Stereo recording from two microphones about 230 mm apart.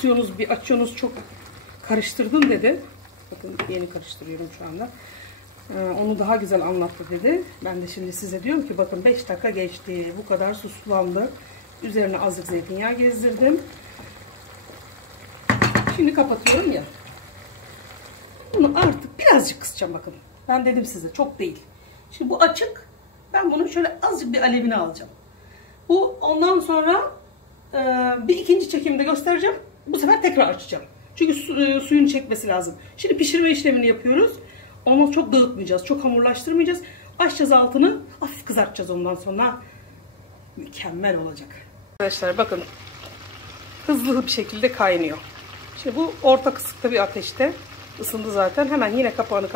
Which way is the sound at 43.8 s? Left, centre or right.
Centre.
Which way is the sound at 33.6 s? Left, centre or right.
Left.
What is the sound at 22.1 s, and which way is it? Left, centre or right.
A woman's voice, left.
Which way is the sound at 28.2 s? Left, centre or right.
Left.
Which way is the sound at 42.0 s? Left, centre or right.
Centre.